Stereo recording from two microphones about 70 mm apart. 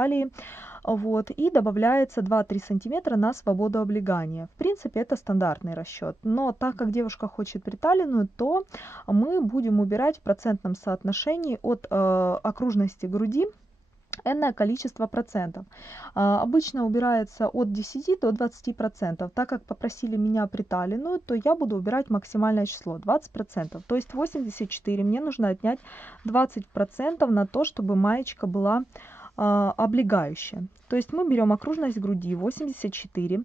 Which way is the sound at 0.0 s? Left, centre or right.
Left.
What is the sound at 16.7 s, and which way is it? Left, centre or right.
Speech, left.